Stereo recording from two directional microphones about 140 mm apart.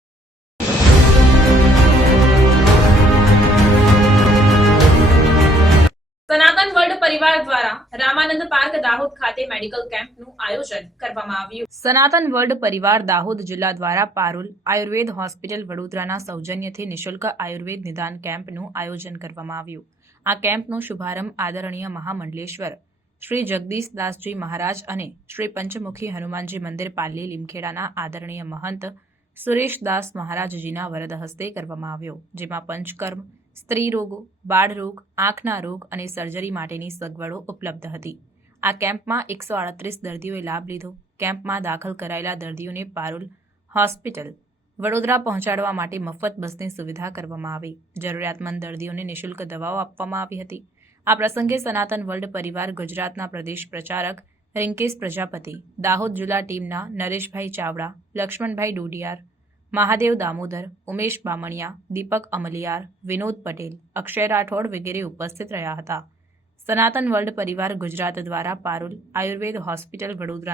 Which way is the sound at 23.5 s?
20° right (ahead or behind).